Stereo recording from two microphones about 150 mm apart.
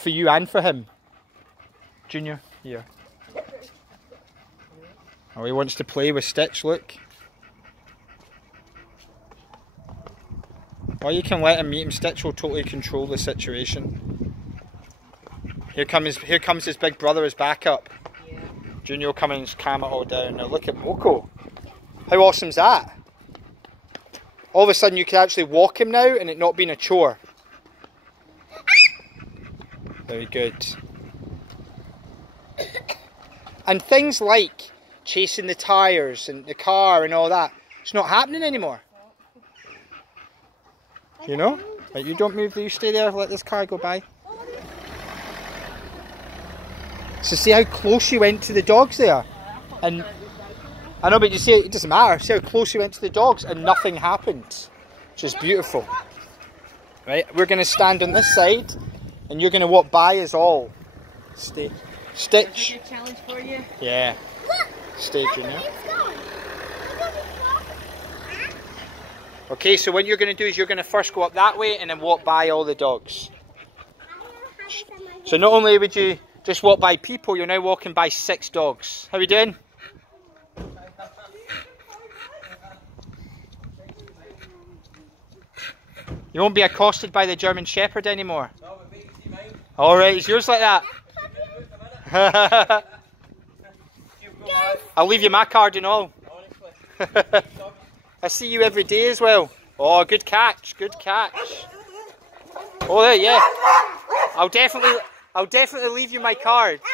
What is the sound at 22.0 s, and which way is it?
Speech, 20° right (ahead or behind).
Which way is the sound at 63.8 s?
30° right (ahead or behind).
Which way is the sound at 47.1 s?
25° right (ahead or behind).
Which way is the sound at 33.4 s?
25° right (ahead or behind).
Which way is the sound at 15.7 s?
5° right (ahead or behind).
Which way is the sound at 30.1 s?
25° right (ahead or behind).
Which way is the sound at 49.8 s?
35° right (ahead or behind).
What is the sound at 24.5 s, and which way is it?
Speech, 25° right (ahead or behind).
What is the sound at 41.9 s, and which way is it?
Speech, 20° right (ahead or behind).